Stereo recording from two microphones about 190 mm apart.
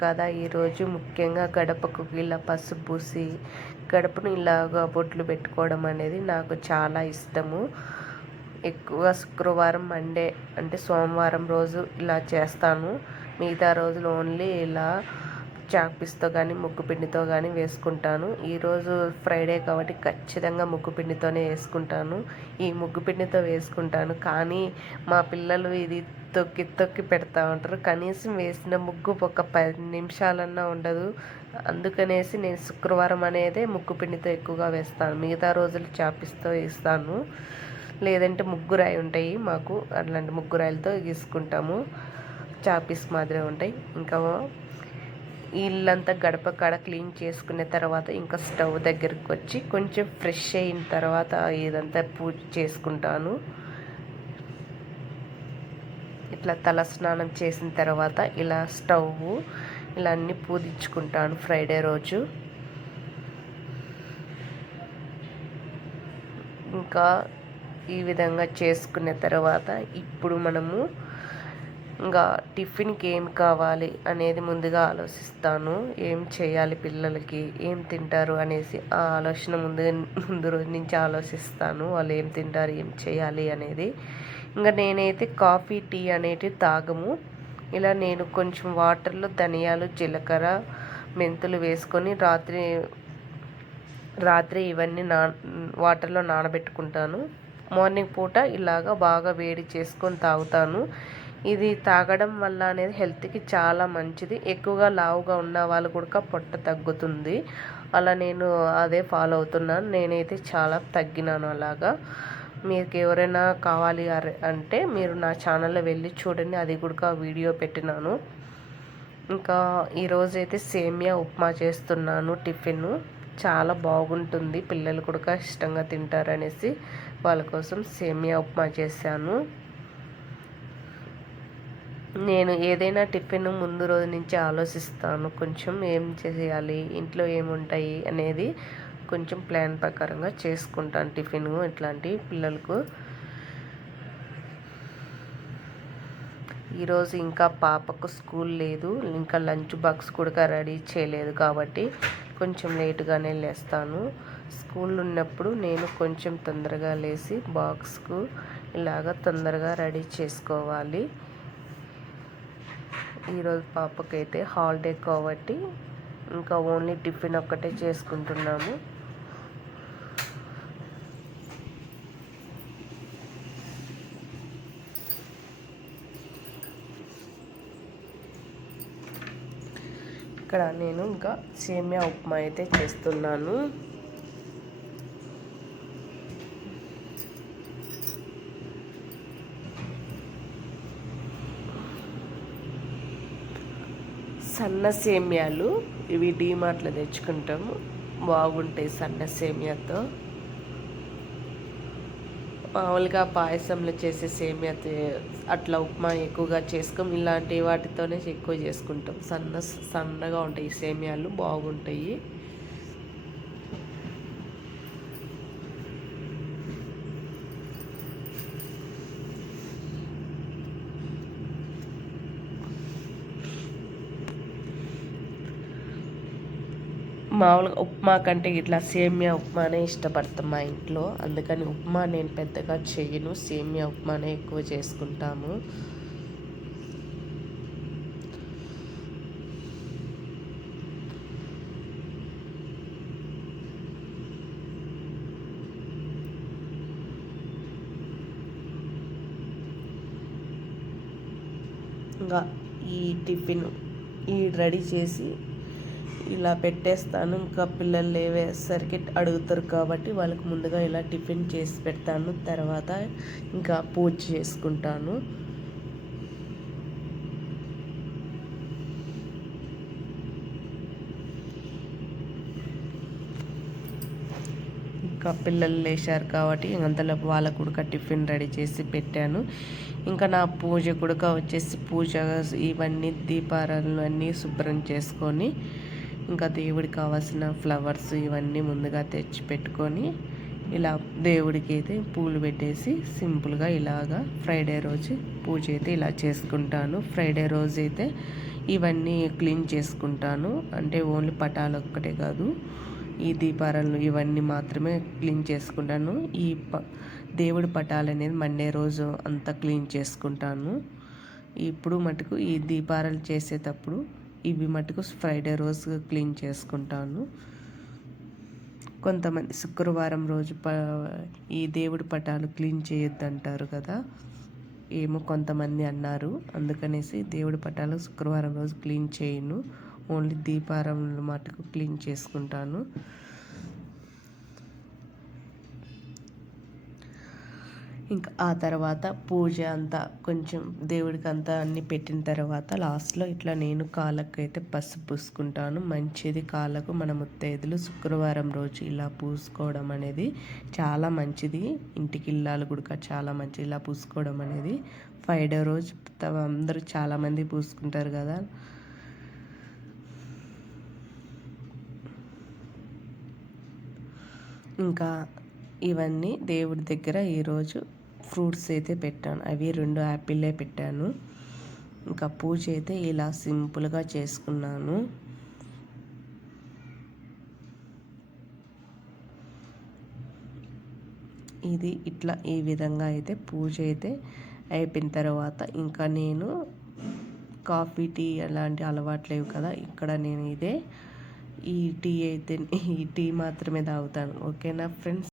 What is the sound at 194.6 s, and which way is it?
A woman's voice, 10° right (ahead or behind).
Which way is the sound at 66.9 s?
Centre (ahead or behind).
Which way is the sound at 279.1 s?
Centre (ahead or behind).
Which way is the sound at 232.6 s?
5° right (ahead or behind).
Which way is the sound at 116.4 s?
Centre (ahead or behind).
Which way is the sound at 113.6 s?
25° right (ahead or behind).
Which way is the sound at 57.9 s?
25° right (ahead or behind).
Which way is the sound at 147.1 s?
Centre (ahead or behind).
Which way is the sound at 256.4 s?
15° right (ahead or behind).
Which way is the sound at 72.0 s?
Centre (ahead or behind).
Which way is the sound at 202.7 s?
5° right (ahead or behind).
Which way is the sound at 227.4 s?
5° right (ahead or behind).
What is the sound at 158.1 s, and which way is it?
Speech, 25° right (ahead or behind).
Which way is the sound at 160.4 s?
25° right (ahead or behind).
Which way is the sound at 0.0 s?
5° right (ahead or behind).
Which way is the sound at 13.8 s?
20° right (ahead or behind).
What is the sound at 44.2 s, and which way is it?
Speech, 15° right (ahead or behind).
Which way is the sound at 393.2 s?
5° right (ahead or behind).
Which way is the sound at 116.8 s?
25° right (ahead or behind).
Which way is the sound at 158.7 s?
5° right (ahead or behind).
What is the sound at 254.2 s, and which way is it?
Speech, 20° right (ahead or behind).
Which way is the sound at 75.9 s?
Centre (ahead or behind).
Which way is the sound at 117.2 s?
Centre (ahead or behind).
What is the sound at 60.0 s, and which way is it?
A woman's voice, centre (ahead or behind).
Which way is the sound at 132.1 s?
Centre (ahead or behind).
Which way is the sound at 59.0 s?
20° right (ahead or behind).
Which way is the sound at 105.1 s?
25° right (ahead or behind).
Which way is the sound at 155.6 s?
Centre (ahead or behind).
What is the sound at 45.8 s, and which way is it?
A woman's voice, centre (ahead or behind).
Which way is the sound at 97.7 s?
Centre (ahead or behind).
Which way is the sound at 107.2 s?
Centre (ahead or behind).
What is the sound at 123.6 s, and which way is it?
Speech, 20° right (ahead or behind).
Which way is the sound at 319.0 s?
Centre (ahead or behind).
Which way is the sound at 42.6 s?
Centre (ahead or behind).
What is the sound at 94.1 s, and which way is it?
A woman's voice, centre (ahead or behind).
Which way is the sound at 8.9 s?
25° right (ahead or behind).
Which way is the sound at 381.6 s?
Centre (ahead or behind).